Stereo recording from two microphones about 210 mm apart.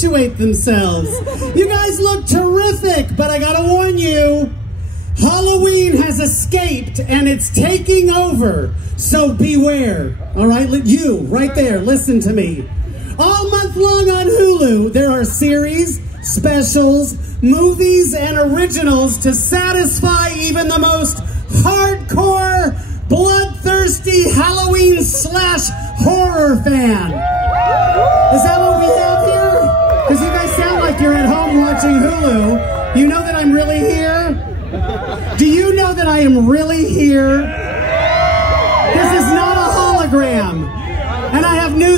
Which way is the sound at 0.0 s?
35° right (ahead or behind).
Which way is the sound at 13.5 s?
40° right (ahead or behind).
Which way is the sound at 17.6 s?
40° right (ahead or behind).